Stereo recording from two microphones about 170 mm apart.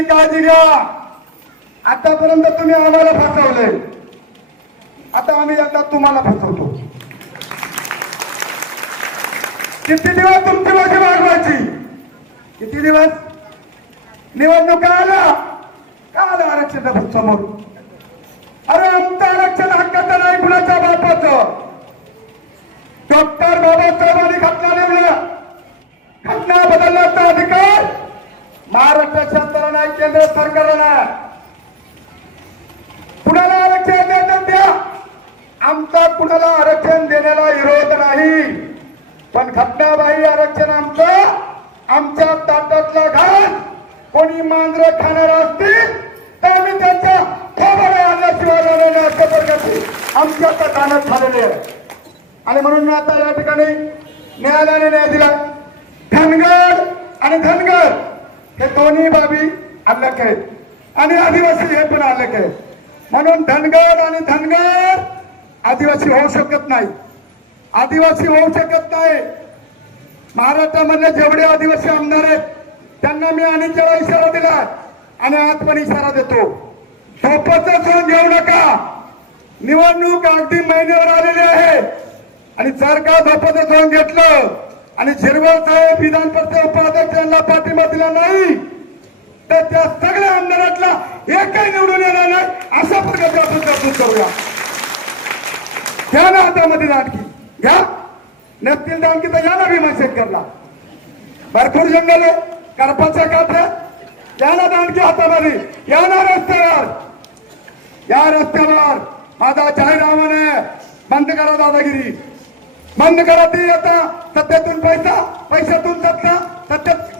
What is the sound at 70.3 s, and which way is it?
A man's voice, 75° left (ahead or behind).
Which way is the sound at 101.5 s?
70° left (ahead or behind).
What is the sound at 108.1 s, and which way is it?
A man's voice, 90° left.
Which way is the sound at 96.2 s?
70° left (ahead or behind).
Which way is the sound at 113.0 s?
65° left (ahead or behind).